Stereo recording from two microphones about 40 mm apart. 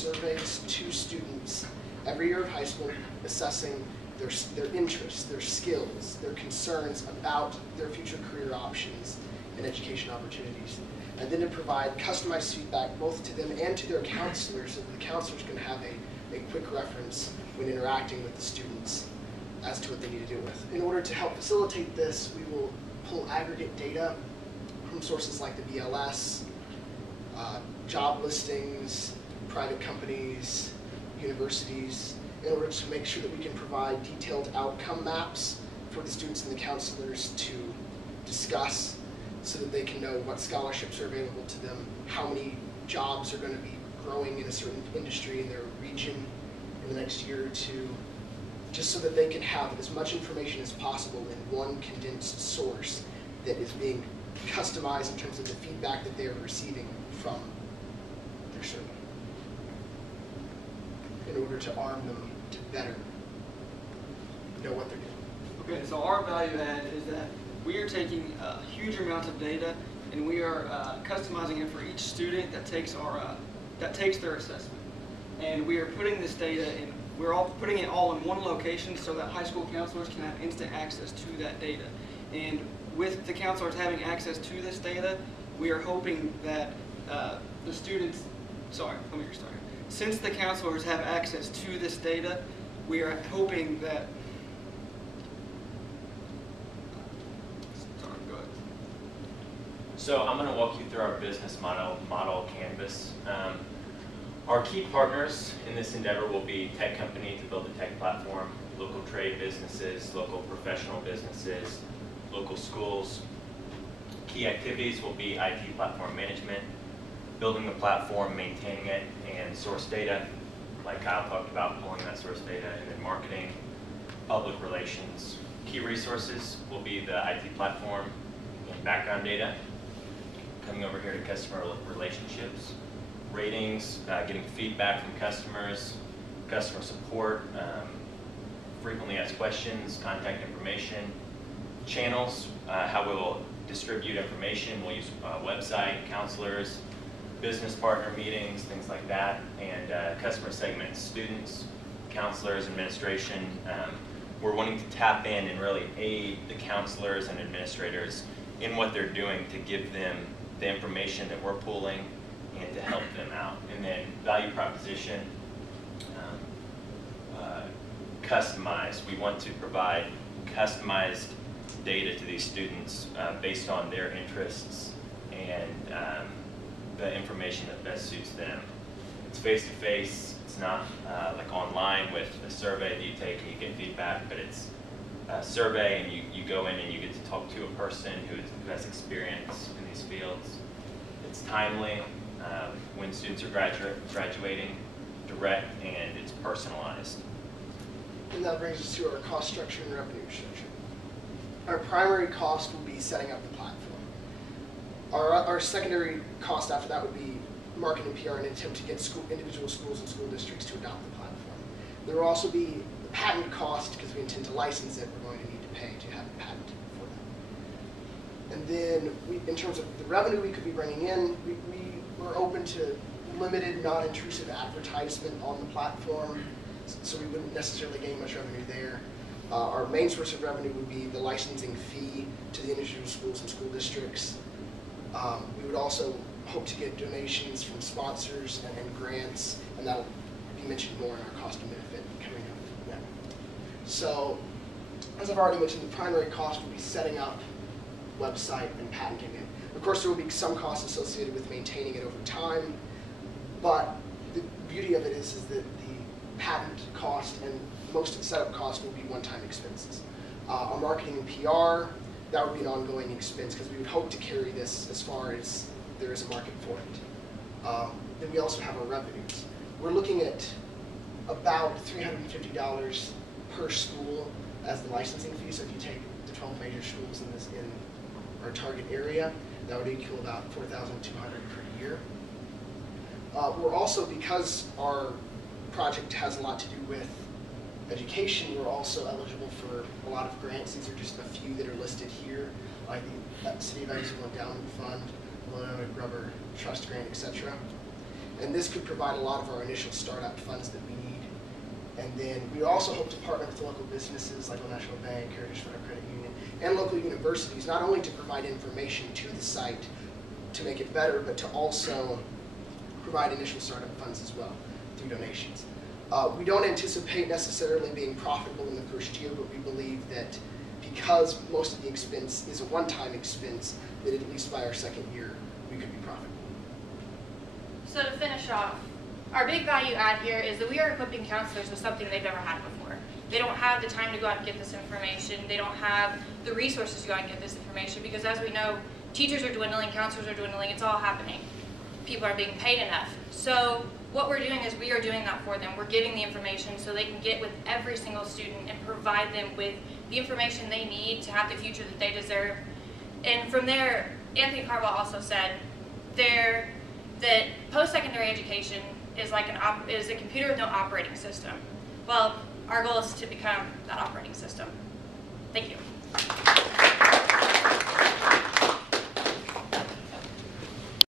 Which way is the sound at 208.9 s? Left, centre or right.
Centre.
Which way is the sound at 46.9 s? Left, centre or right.
Centre.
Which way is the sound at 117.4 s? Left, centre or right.
Centre.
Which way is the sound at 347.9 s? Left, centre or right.
Centre.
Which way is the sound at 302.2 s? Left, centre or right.
Centre.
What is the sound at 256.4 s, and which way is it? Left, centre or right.
A man's voice, centre.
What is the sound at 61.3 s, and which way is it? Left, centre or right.
A man's voice, centre.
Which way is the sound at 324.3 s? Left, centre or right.
Centre.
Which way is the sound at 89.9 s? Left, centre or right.
Centre.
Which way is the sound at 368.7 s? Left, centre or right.
Right.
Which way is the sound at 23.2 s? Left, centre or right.
Centre.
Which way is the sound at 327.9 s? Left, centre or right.
Right.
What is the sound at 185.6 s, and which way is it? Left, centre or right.
A man's voice, centre.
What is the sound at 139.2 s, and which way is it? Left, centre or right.
A man's voice, centre.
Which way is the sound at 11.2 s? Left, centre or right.
Centre.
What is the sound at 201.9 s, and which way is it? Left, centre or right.
A man's voice, centre.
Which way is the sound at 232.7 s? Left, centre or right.
Centre.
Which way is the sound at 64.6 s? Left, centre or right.
Centre.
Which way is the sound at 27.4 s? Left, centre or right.
Centre.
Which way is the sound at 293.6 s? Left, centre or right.
Centre.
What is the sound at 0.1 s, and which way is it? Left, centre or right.
Speech, centre.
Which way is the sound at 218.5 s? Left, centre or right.
Centre.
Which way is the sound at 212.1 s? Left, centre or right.
Centre.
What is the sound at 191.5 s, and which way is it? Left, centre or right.
A man's voice, centre.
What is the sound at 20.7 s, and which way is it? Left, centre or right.
Speech, centre.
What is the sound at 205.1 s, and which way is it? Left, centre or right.
A man's voice, centre.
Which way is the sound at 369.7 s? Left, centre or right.
Centre.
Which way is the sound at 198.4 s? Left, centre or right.
Centre.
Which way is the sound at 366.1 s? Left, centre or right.
Right.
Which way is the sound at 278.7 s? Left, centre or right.
Centre.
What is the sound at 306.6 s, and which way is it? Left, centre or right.
A man's voice, centre.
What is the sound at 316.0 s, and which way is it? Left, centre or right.
A man's voice, centre.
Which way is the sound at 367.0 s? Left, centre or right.
Right.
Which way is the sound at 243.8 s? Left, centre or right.
Centre.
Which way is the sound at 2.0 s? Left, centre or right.
Centre.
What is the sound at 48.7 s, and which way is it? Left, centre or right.
A man's voice, centre.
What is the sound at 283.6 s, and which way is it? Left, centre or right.
A man's voice, centre.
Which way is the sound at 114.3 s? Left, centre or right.
Centre.